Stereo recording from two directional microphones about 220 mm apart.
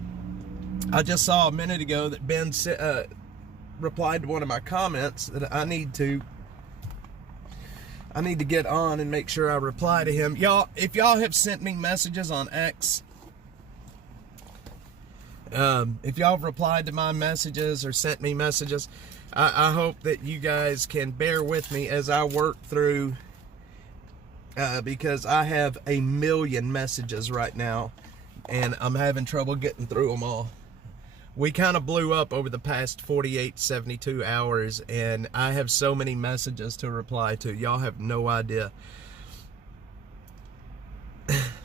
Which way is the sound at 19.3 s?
10° right (ahead or behind).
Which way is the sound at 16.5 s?
30° right (ahead or behind).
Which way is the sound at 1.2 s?
30° right (ahead or behind).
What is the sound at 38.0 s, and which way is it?
Speech, 10° right (ahead or behind).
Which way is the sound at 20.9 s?
10° right (ahead or behind).